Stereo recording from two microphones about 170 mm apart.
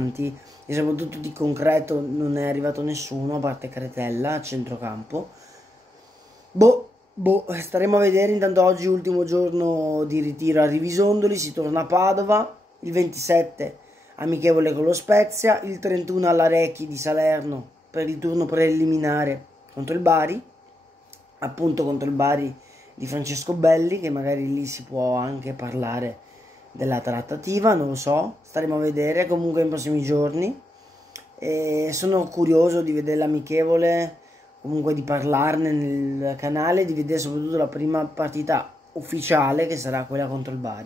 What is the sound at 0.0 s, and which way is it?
Speech, 15° right (ahead or behind).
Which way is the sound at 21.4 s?
20° right (ahead or behind).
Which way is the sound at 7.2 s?
15° right (ahead or behind).